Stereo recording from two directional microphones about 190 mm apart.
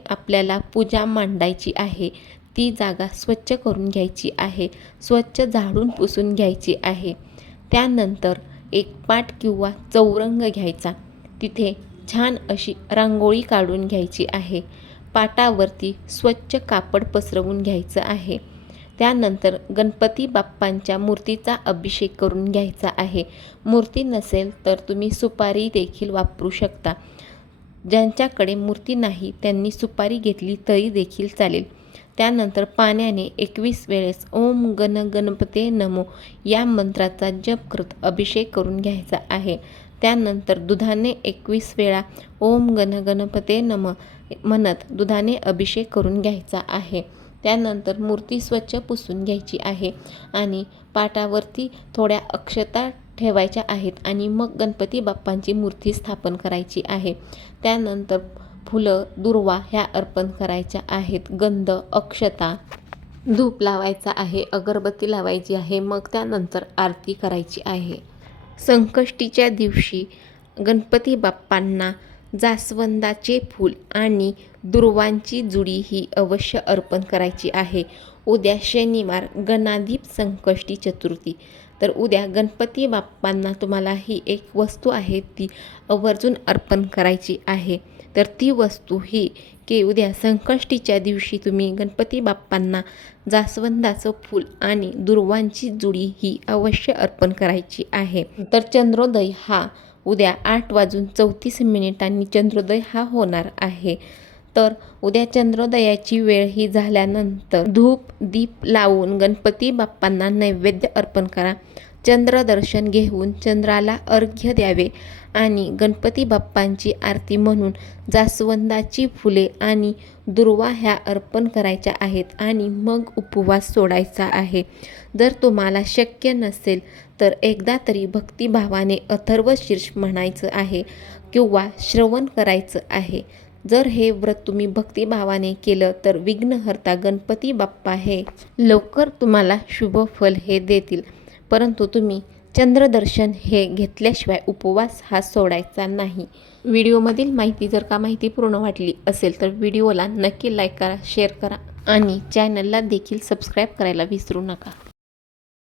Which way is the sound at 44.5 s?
35° left (ahead or behind).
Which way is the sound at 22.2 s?
35° left (ahead or behind).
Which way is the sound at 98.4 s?
30° left (ahead or behind).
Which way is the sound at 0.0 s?
35° left (ahead or behind).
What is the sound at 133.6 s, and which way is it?
A woman's voice, 40° left (ahead or behind).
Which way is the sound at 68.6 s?
40° left (ahead or behind).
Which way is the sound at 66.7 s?
25° left (ahead or behind).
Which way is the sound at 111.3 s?
40° left (ahead or behind).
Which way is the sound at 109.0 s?
30° left (ahead or behind).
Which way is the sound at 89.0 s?
45° left (ahead or behind).